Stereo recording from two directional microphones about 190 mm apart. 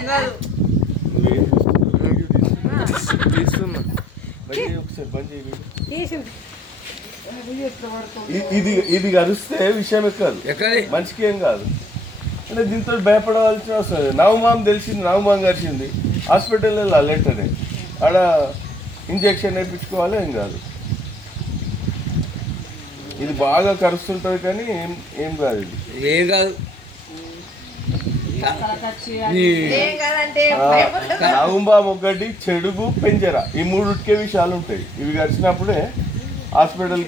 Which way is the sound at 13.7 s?
10° left (ahead or behind).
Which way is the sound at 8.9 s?
10° left (ahead or behind).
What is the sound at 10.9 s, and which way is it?
A man's voice, 10° left (ahead or behind).